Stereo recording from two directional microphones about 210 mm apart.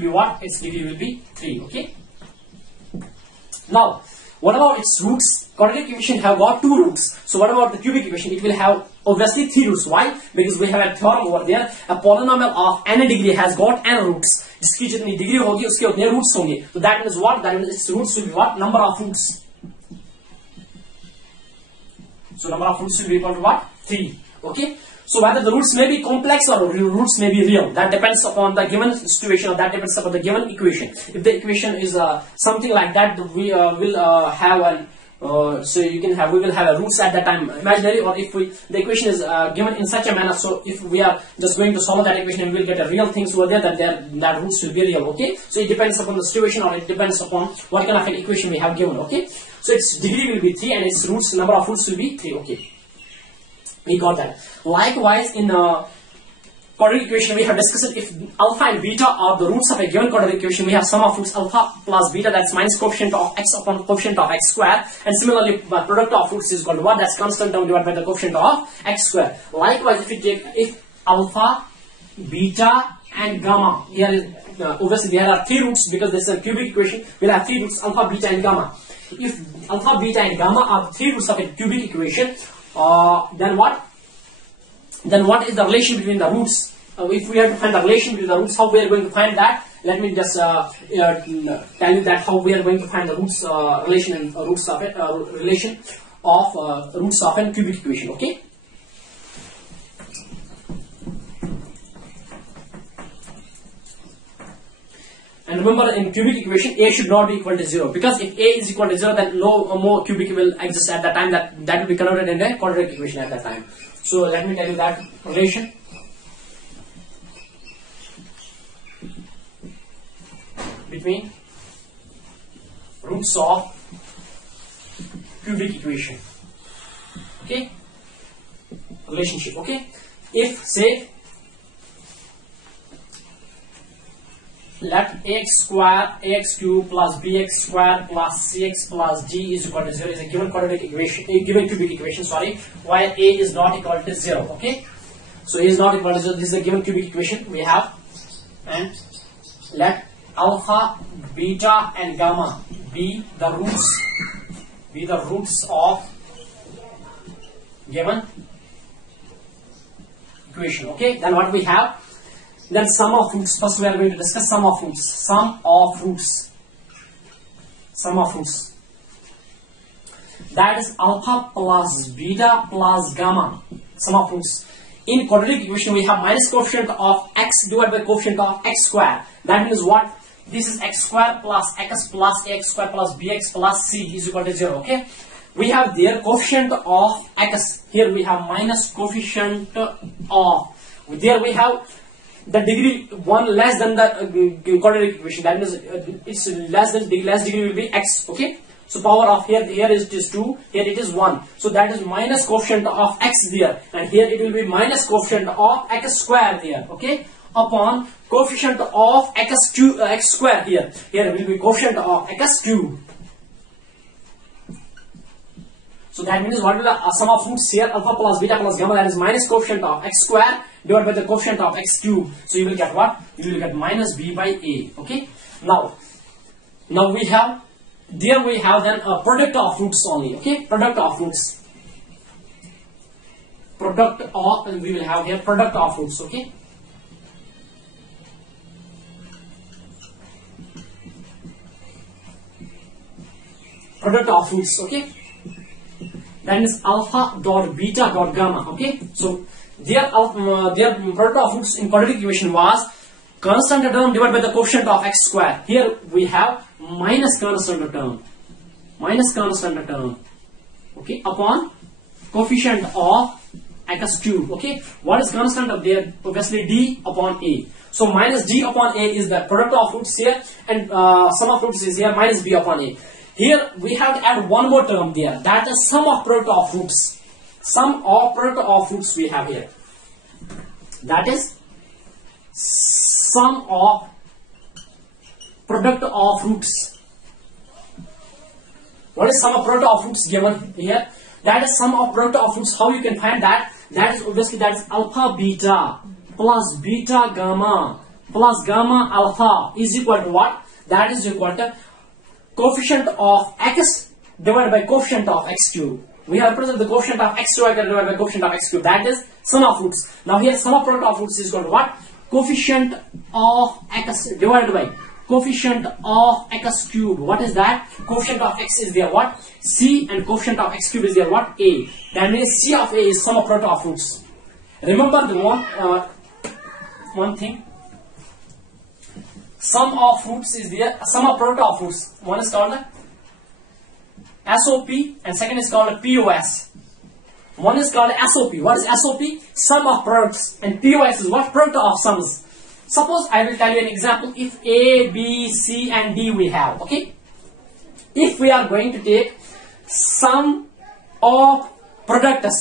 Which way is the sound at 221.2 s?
20° left (ahead or behind).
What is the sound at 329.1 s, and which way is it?
A woman's voice, centre (ahead or behind).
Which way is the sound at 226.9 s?
25° left (ahead or behind).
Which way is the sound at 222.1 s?
Centre (ahead or behind).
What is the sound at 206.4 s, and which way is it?
A man's voice, centre (ahead or behind).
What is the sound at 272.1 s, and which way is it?
A man's voice, 10° left (ahead or behind).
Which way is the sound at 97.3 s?
15° left (ahead or behind).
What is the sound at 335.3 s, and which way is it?
A woman's voice, centre (ahead or behind).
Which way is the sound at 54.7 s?
20° left (ahead or behind).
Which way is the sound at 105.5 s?
20° left (ahead or behind).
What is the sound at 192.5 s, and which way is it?
A man's voice, centre (ahead or behind).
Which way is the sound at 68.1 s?
Centre (ahead or behind).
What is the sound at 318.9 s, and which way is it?
Speech, centre (ahead or behind).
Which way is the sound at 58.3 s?
10° right (ahead or behind).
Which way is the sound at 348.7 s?
5° left (ahead or behind).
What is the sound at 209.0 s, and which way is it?
A man's voice, centre (ahead or behind).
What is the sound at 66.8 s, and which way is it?
Speech, 15° right (ahead or behind).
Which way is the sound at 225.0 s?
Centre (ahead or behind).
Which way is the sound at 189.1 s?
Centre (ahead or behind).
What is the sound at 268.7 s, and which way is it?
Speech, 30° left (ahead or behind).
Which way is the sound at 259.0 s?
Centre (ahead or behind).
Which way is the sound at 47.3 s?
20° left (ahead or behind).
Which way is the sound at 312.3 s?
Centre (ahead or behind).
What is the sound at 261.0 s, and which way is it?
A woman's voice, centre (ahead or behind).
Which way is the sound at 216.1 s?
Centre (ahead or behind).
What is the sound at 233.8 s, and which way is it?
Speech, 5° left (ahead or behind).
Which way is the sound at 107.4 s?
Centre (ahead or behind).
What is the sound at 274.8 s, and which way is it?
Speech, 25° left (ahead or behind).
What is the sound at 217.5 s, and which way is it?
Speech, 20° left (ahead or behind).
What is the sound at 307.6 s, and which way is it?
Speech, 10° left (ahead or behind).